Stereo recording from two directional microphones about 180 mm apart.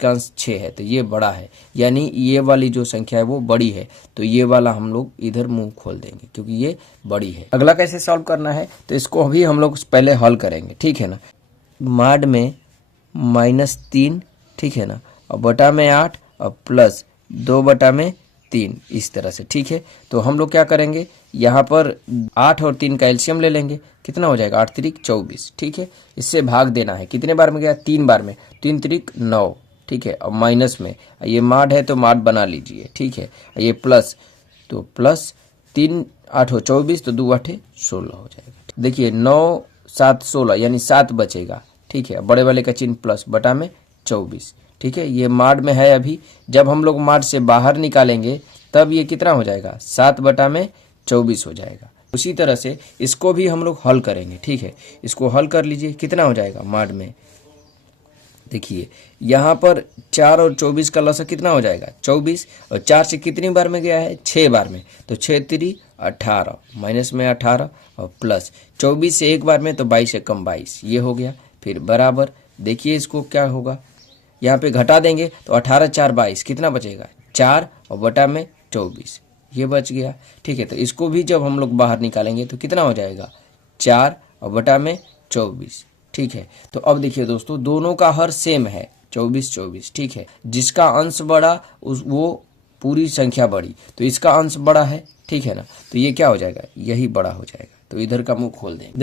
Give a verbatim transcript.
का अंश छः है तो ये बड़ा है, यानी ये वाली जो संख्या है वो बड़ी है, तो ये वाला हम लोग इधर मुंह खोल देंगे क्योंकि ये बड़ी है। अगला कैसे सॉल्व करना है तो इसको अभी हम लोग पहले हल करेंगे, ठीक है ना। माड में माइनस तीन, ठीक है ना, और बटा में आठ और प्लस दो बटा में तीन, इस तरह से, ठीक है। तो हम लोग क्या करेंगे, यहाँ पर आठ और तीन का एलसीएम ले लेंगे, कितना हो जाएगा, आठ त्रिक चौबीस, ठीक है। इससे भाग देना है, कितने बार में गया, तीन बार में, तीन त्रिक नौ, ठीक है। और माइनस में ये माड है तो माड बना लीजिए, ठीक है। ये प्लस, तो प्लस तीन आठ हो चौबीस, तो दो आठे सोलह हो जाएगा। देखिए नौ सात सोलह यानी सात बचेगा, ठीक है। बड़े वाले का चिन्ह प्लस, बटा में चौबीस, ठीक है। ये माड में है अभी, जब हम लोग माड से बाहर निकालेंगे तब ये कितना हो जाएगा, सात बटा में चौबीस हो जाएगा। उसी तरह से इसको भी हम लोग हल करेंगे, ठीक है। इसको हल कर लीजिए, कितना हो जाएगा माड में, देखिए यहाँ पर चार और चौबीस का लसा कितना हो जाएगा, चौबीस, और चार से कितनी बार में गया है, छः बार में, तो छः तिरी अठारह, माइनस में अठारह और प्लस चौबीस से एक बार में, तो बाईस से कम बाईस, ये हो गया। फिर बराबर, देखिए इसको क्या होगा, यहाँ पे घटा देंगे तो अठारह चार बाईस, कितना बचेगा, चार और बटा में चौबीस, ये बच गया, ठीक है। तो इसको भी जब हम लोग बाहर निकालेंगे तो कितना हो जाएगा, चार और बटा में चौबीस, ठीक है। तो अब देखिए दोस्तों, दोनों का हर सेम है, चौबीस चौबीस, ठीक है। जिसका अंश बड़ा उस वो पूरी संख्या बड़ी, तो इसका अंश बड़ा है, ठीक है ना, तो ये क्या हो जाएगा, यही बड़ा हो जाएगा। तो इधर का मुंह खोल देंगे।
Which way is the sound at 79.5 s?
40° left (ahead or behind).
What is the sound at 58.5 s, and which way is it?
Speech, 40° left (ahead or behind).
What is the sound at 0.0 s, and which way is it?
Speech, 40° left (ahead or behind).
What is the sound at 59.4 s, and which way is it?
Speech, 45° left (ahead or behind).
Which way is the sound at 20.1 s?
30° left (ahead or behind).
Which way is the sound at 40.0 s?
25° left (ahead or behind).